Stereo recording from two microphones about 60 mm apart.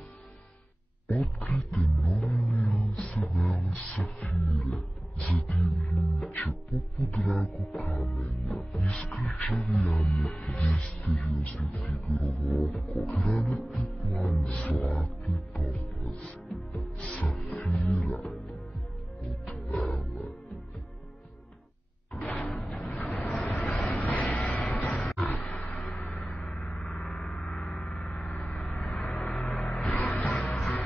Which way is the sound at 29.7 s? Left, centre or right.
Left.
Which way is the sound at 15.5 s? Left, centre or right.
Centre.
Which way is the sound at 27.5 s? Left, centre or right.
Centre.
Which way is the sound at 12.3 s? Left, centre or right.
Centre.